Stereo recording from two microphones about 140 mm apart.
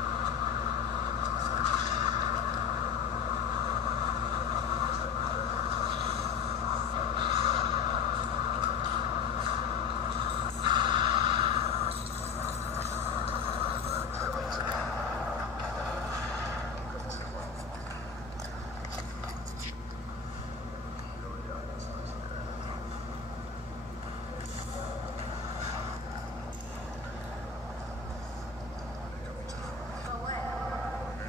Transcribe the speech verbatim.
Away.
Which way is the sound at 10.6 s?
35° right (ahead or behind).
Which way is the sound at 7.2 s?
35° right (ahead or behind).